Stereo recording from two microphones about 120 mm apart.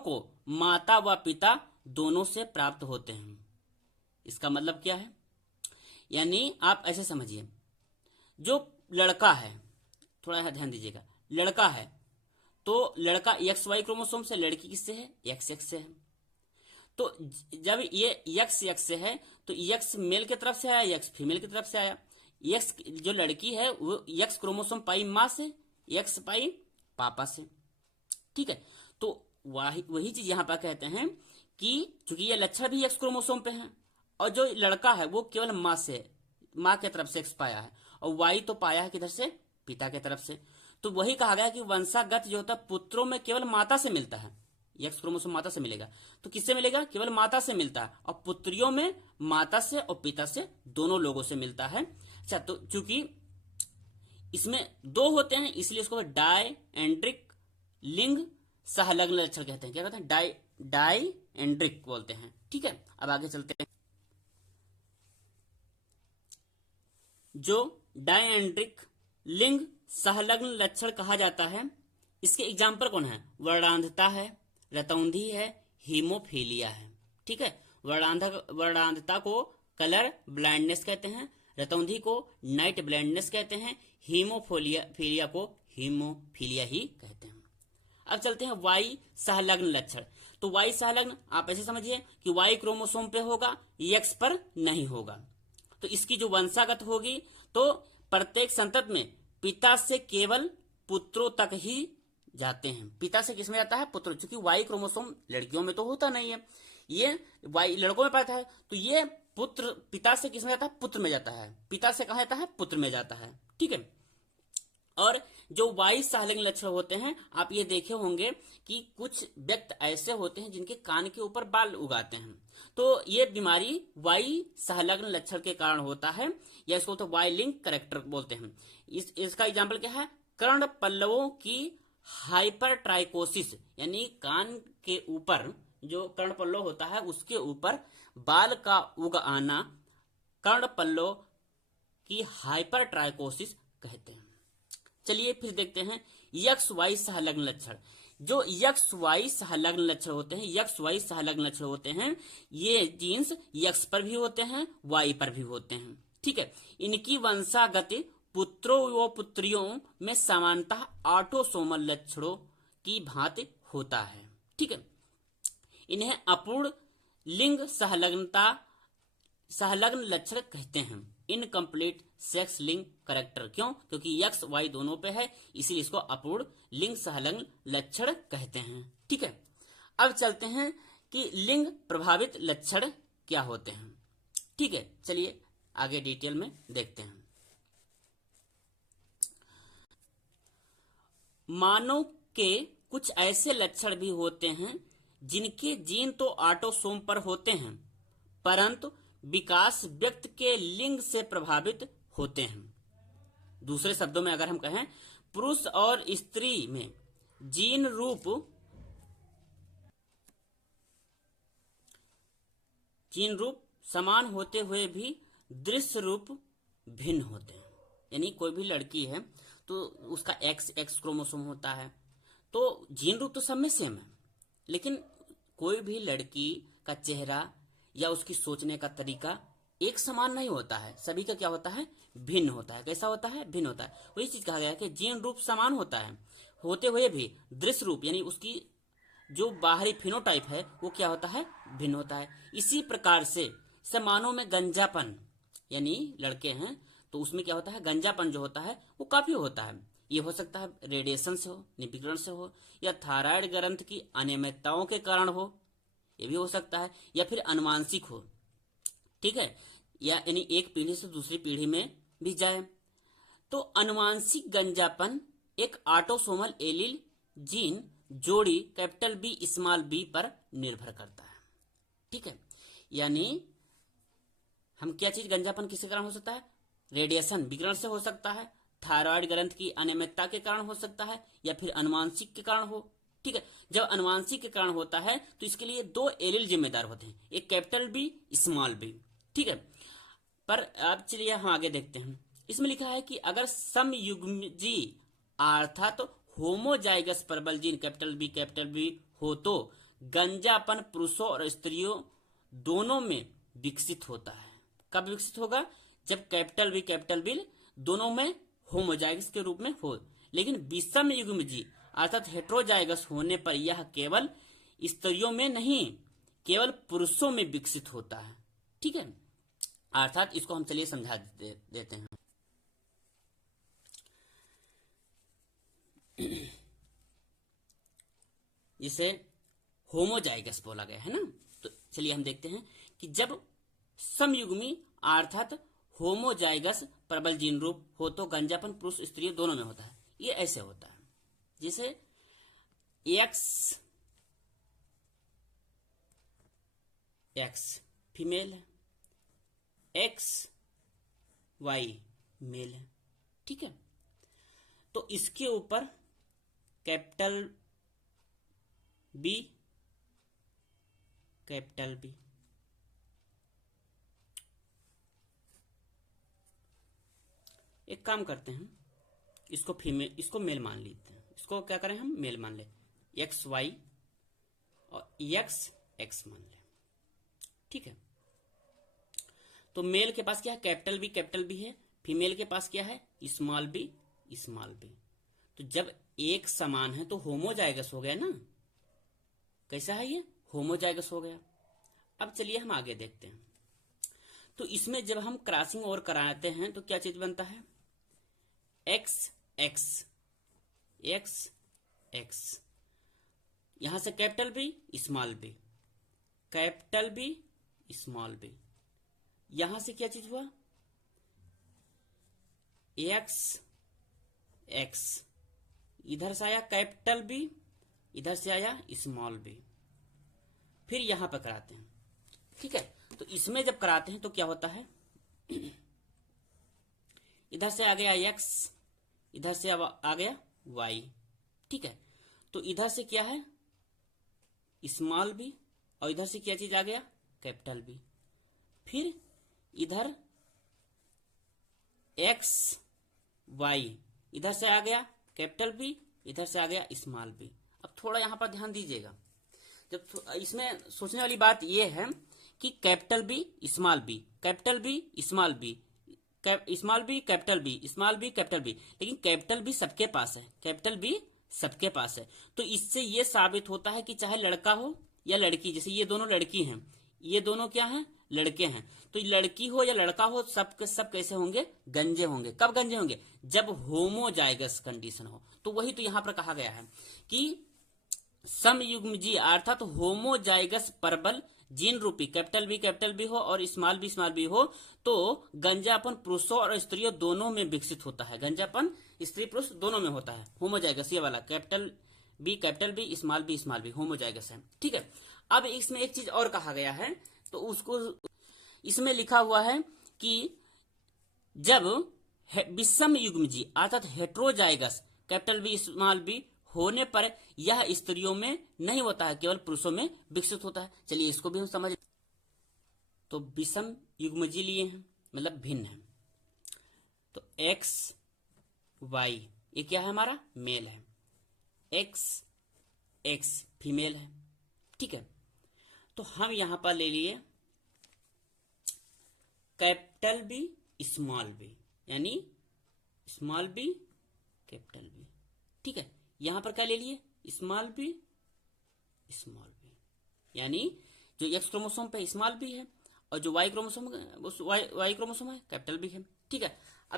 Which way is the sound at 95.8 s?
55° left (ahead or behind).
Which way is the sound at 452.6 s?
40° left (ahead or behind).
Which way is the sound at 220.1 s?
40° left (ahead or behind).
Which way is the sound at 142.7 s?
50° left (ahead or behind).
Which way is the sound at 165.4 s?
50° left (ahead or behind).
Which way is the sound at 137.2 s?
40° left (ahead or behind).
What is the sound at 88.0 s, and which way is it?
Speech, 55° left (ahead or behind).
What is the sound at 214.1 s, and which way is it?
Speech, 50° left (ahead or behind).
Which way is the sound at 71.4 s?
60° left (ahead or behind).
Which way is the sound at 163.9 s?
45° left (ahead or behind).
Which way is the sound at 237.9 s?
50° left (ahead or behind).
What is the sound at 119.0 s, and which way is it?
Speech, 40° left (ahead or behind).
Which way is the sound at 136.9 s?
55° left (ahead or behind).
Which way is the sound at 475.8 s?
45° left (ahead or behind).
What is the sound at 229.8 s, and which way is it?
Speech, 35° left (ahead or behind).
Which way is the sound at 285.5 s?
45° left (ahead or behind).